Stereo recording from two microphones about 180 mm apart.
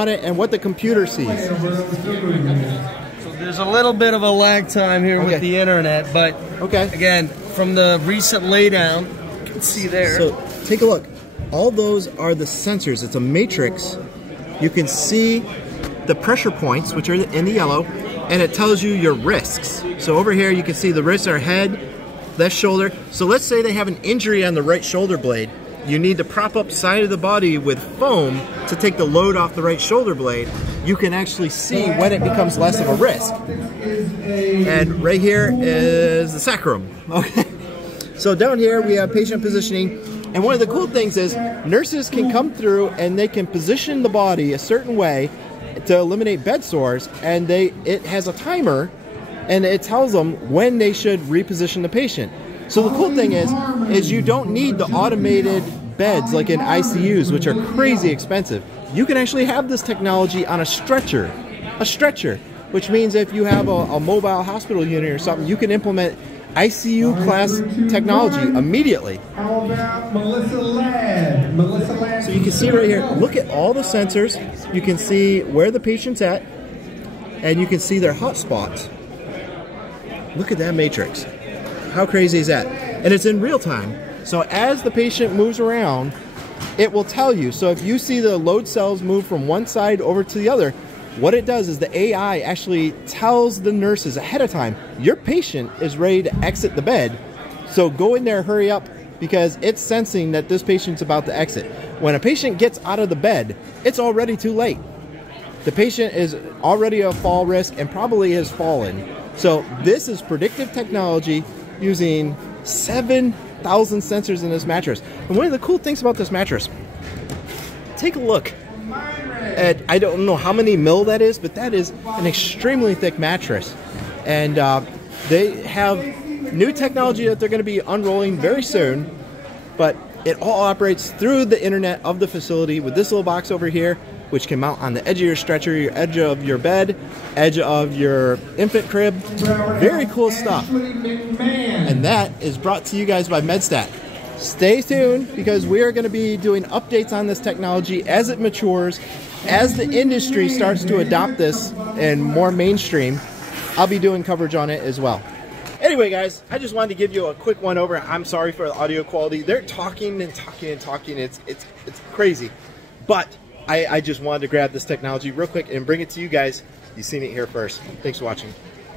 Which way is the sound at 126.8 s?
5° left (ahead or behind).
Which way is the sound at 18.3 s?
5° right (ahead or behind).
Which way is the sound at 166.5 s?
40° left (ahead or behind).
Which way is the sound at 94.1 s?
Centre (ahead or behind).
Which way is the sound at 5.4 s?
40° left (ahead or behind).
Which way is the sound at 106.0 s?
Centre (ahead or behind).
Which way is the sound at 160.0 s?
5° left (ahead or behind).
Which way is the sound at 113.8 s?
30° left (ahead or behind).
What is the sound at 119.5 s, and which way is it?
A man's voice, 5° left (ahead or behind).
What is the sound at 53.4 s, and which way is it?
A woman's voice, 30° left (ahead or behind).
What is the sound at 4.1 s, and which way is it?
Speech, 40° left (ahead or behind).